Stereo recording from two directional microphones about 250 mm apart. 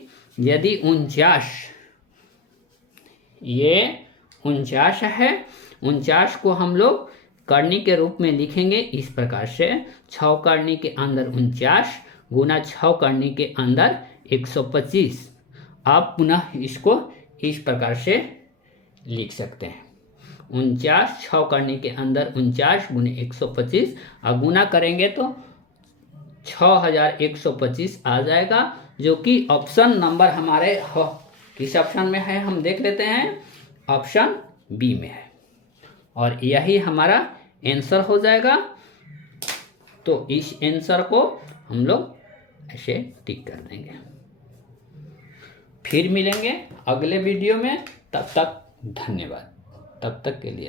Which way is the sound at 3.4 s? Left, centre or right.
Left.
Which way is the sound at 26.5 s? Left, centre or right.
Left.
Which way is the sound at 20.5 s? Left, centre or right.
Left.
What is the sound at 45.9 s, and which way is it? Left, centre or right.
Speech, left.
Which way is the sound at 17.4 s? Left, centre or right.
Left.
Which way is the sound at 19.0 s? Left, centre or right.
Centre.